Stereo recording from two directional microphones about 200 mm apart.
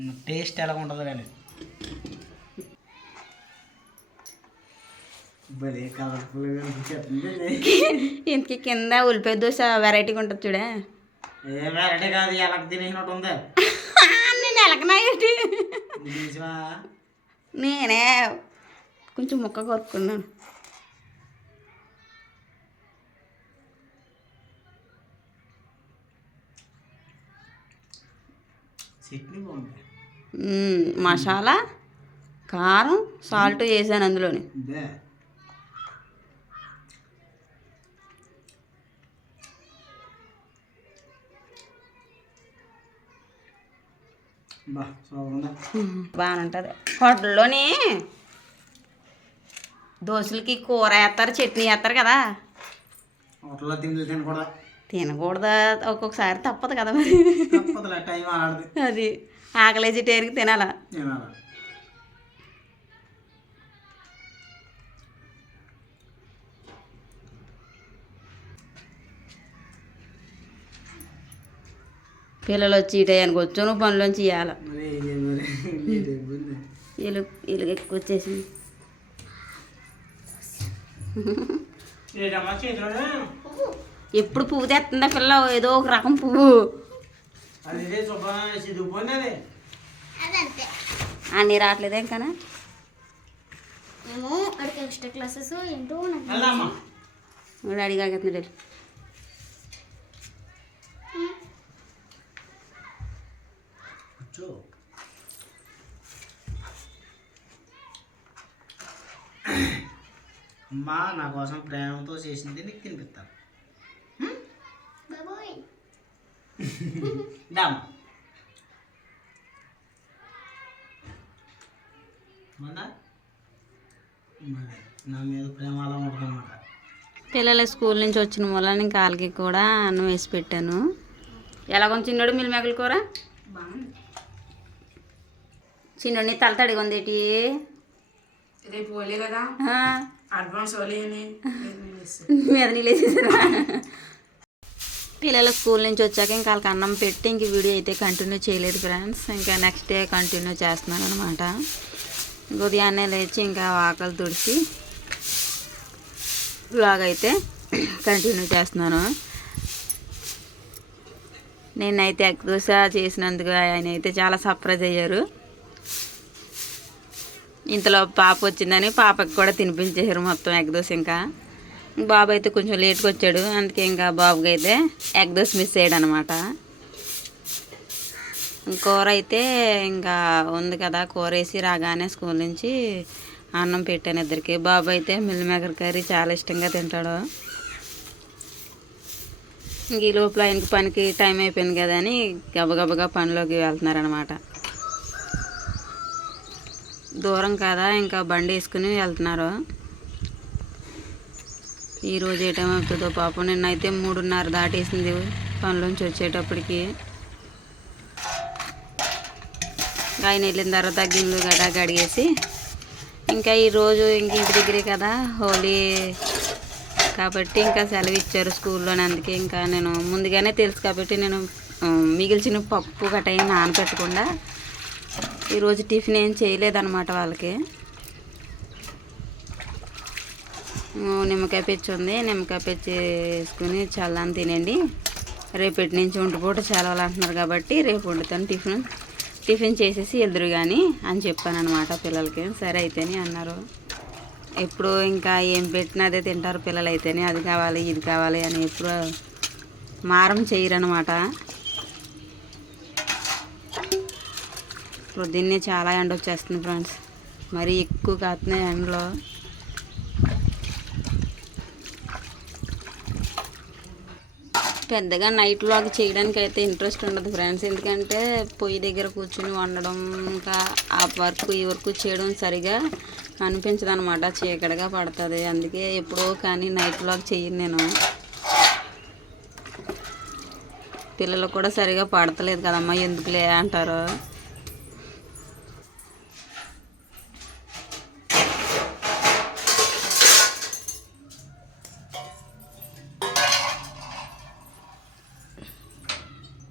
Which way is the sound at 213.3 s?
5° right (ahead or behind).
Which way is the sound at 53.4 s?
5° right (ahead or behind).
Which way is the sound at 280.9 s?
15° right (ahead or behind).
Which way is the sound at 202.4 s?
5° right (ahead or behind).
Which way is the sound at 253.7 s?
5° right (ahead or behind).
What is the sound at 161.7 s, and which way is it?
Speech, 5° right (ahead or behind).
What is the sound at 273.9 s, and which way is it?
Speech, 20° right (ahead or behind).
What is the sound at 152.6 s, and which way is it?
Speech, 15° right (ahead or behind).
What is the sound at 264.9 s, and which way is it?
Speech, 20° right (ahead or behind).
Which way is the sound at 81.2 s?
15° right (ahead or behind).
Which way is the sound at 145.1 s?
15° right (ahead or behind).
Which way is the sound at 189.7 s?
5° right (ahead or behind).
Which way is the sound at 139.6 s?
15° right (ahead or behind).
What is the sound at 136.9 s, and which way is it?
Speech, 15° right (ahead or behind).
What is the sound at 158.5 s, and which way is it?
Speech, 20° right (ahead or behind).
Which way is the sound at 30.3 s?
Centre (ahead or behind).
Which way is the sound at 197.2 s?
10° right (ahead or behind).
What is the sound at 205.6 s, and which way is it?
Speech, 5° right (ahead or behind).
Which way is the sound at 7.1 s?
Centre (ahead or behind).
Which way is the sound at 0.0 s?
5° left (ahead or behind).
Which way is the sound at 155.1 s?
50° right (ahead or behind).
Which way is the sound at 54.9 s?
Centre (ahead or behind).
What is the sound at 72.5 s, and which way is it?
Speech, 5° right (ahead or behind).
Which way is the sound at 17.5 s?
Centre (ahead or behind).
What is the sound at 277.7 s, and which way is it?
Dishes, 20° left (ahead or behind).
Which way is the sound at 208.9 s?
10° right (ahead or behind).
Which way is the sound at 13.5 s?
Centre (ahead or behind).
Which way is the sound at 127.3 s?
15° right (ahead or behind).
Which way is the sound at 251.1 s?
15° right (ahead or behind).